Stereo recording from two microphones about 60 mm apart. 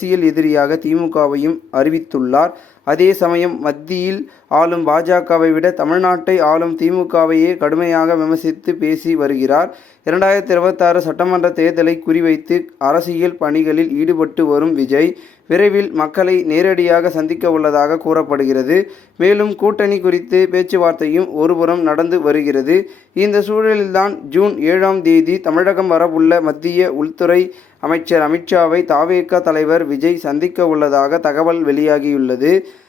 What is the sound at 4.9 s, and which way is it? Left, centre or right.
Speech, left.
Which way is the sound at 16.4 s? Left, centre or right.
Left.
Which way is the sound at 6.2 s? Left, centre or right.
Left.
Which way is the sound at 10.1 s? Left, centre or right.
Centre.